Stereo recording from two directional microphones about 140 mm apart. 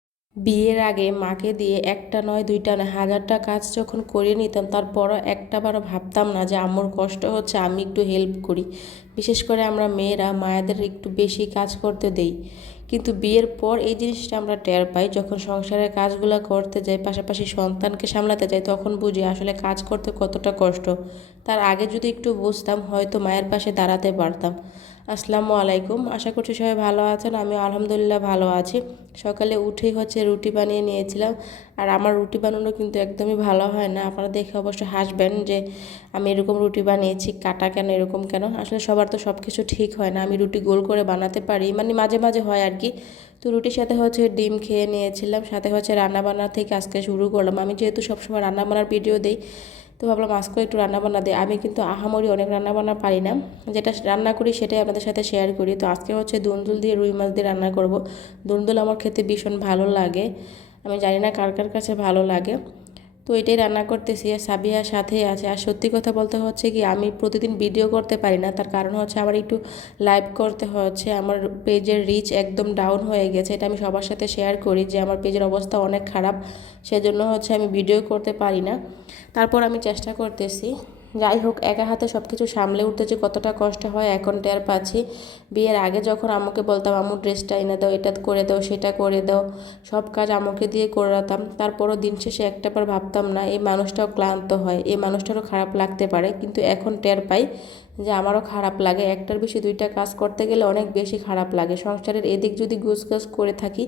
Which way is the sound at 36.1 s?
50° left (ahead or behind).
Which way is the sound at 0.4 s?
50° left (ahead or behind).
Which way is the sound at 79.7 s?
35° left (ahead or behind).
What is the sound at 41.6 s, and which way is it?
A woman's voice, 55° left (ahead or behind).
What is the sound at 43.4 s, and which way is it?
A woman's voice, 45° left (ahead or behind).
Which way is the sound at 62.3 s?
55° left (ahead or behind).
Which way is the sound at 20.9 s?
45° left (ahead or behind).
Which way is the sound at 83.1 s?
35° left (ahead or behind).